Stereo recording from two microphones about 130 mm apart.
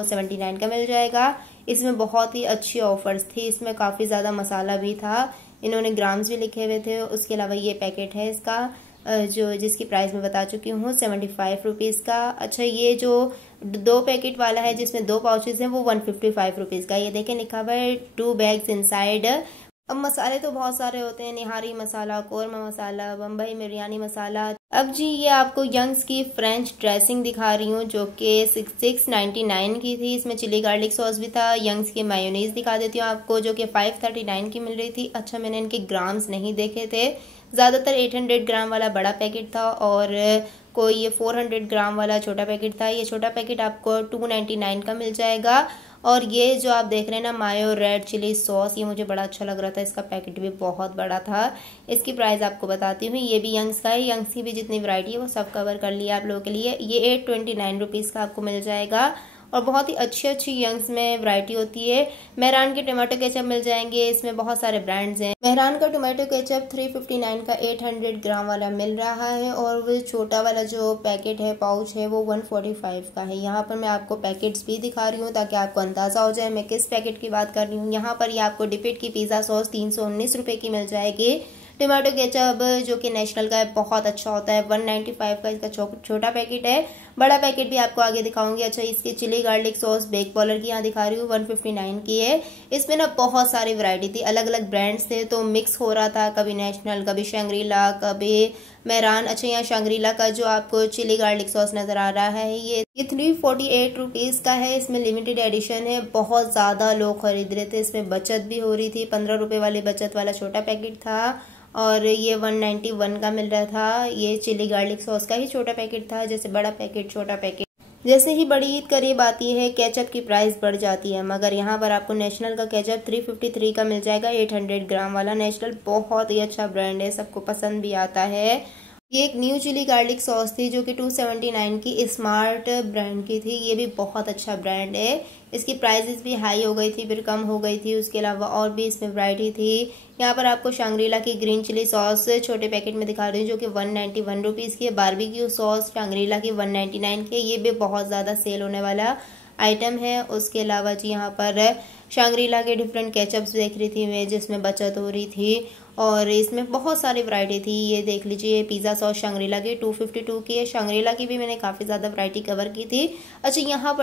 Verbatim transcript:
Seventy nine का मिल जाएगा। इसमें बहुत ही अच्छी ऑफर्स थी, इसमें काफ़ी ज़्यादा मसाला भी था, इन्होंने ग्राम्स भी लिखे हुए थे। उसके अलावा ये पैकेट है इसका जो जिसकी प्राइस मैं बता चुकी हूँ सेवेंटी फाइव रुपीज़ का। अच्छा, ये जो दो पैकेट वाला है जिसमें दो पाउचेस हैं वो वन फिफ्टी फाइव रुपीज़ का। ये देखें लिखा हुआ है टू बैग्स इनसाइड। अब मसाले तो बहुत सारे होते हैं, निहारी मसाला, कौरमा मसाला, बम्बई बिरयानी मसाला। अब जी ये आपको यंग्स की फ्रेंच ड्रेसिंग दिखा रही हूँ जो कि सिक्स नाइन्टी नाइन की थी। इसमें चिली गार्लिक सॉस भी था। यंग्स की मायोनीज दिखा देती हूँ आपको जो कि फाइव थर्टी नाइन की मिल रही थी। अच्छा, मैंने इनके ग्राम्स नहीं देखे थे, ज़्यादातर एट हंड्रेड ग्राम वाला बड़ा पैकेट था और कोई ये फोर हंड्रेड ग्राम वाला छोटा पैकेट था। ये छोटा पैकेट आपको टू नाइन्टी नाइन का मिल जाएगा। और ये जो आप देख रहे हैं ना मायो रेड चिली सॉस, ये मुझे बड़ा अच्छा लग रहा था, इसका पैकेट भी बहुत बड़ा था। इसकी प्राइस आपको बताती हूँ। ये भी यंग्स का है, यंग्स की भी जितनी वैरायटी है वो सब कवर कर लिया आप लोगों के लिए। ये एट ट्वेंटी नाइन रुपीज़ का आपको मिल जाएगा और बहुत ही अच्छी अच्छी यंग्स में वैरायटी होती है। मेहरान के टोमेटो केचप मिल जाएंगे, इसमें बहुत सारे ब्रांड्स हैं। मेहरान का tomato ketchup three fifty nine का एट हंड्रेड ग्राम वाला मिल रहा है और वो छोटा वाला जो पैकेट है पाउच है वो वन फोर्टी फाइव का है। यहाँ पर मैं आपको पैकेट्स भी दिखा रही हूँ ताकि आपको अंदाजा हो जाए मैं किस पैकेट की बात कर रही हूँ। यहाँ पर ये यह आपको डिपिट की पिज्जा सॉस तीन सौ उन्नीस रुपए की मिल जाएगी। टोमेटो केचप जो कि नेशनल का है बहुत अच्छा होता है, वन नाइन्टी फाइव का इसका छो, छोटा पैकेट है। बड़ा पैकेट भी आपको आगे दिखाऊंगी। अच्छा, इसकी चिली गार्लिक सॉस बेक पॉलर की यहाँ दिखा रही हूँ वन फिफ्टी नाइन की है। इसमें ना बहुत सारी वैरायटी थी, अलग अलग ब्रांड्स थे तो मिक्स हो रहा था, कभी नेशनल, कभी शंग्रीला, कभी मेहरान। अच्छा, यहाँ शंग्रीला का जो आपको चिली गार्लिक सॉस नजर आ रहा है ये ये थ्री फोर्टी एट रुपीज़ का है। इसमें लिमिटेड एडिशन है, बहुत ज़्यादा लोग खरीद रहे थे, इसमें बचत भी हो रही थी। पंद्रह रुपये वाली बचत वाला छोटा पैकेट था और ये वन नाइन्टी वन का मिल रहा था। ये चिली गार्लिक सॉस का ही छोटा पैकेट था, जैसे बड़ा पैकेट छोटा पैकेट। जैसे ही बड़ी ईद करीब आती है केचप की प्राइस बढ़ जाती है, मगर यहाँ पर आपको नेशनल का केचप थ्री फिफ्टी थ्री का मिल जाएगा, एट हंड्रेड ग्राम वाला। नेशनल बहुत ही अच्छा ब्रांड है, सबको पसंद भी आता है। ये एक न्यू चिली गार्लिक सॉस थी जो कि टू सेवेंटी नाइन की स्मार्ट ब्रांड की थी। ये भी बहुत अच्छा ब्रांड है, इसकी प्राइसेस भी हाई हो गई थी फिर कम हो गई थी। उसके अलावा और भी इसमें वैरायटी थी। यहाँ पर आपको शंग्रीला की ग्रीन चिली सॉस छोटे पैकेट में दिखा रही हूँ जो कि वन नाइन्टी वन रुपीज़ की है। बारबेक्यू सॉस शंग्रीला की वन नाइन्टी नाइन की, ये भी बहुत ज़्यादा सेल होने वाला आइटम है। उसके अलावा जी यहाँ पर शंग्रीला के डिफरेंट केचप्स देख रही थी मैं जिसमें बचत हो रही थी और इसमें बहुत सारी वैरायटी थी। ये देख लीजिए पिज़्ज़ा सॉस शंग्रीला की टू फिफ्टी टू की है। शंग्रीला की भी मैंने काफ़ी ज़्यादा वैरायटी कवर की थी। अच्छा, यहाँ पर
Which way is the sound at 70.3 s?
30° left (ahead or behind).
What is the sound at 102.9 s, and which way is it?
A woman's voice, 20° left (ahead or behind).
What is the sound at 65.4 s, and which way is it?
Speech, 30° left (ahead or behind).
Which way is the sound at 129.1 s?
25° left (ahead or behind).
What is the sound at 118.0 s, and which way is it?
A woman's voice, 20° left (ahead or behind).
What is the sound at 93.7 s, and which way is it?
A woman's voice, 5° left (ahead or behind).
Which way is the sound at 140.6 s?
15° left (ahead or behind).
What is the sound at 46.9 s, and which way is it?
Speech, 5° left (ahead or behind).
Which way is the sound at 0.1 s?
15° left (ahead or behind).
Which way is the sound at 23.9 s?
10° left (ahead or behind).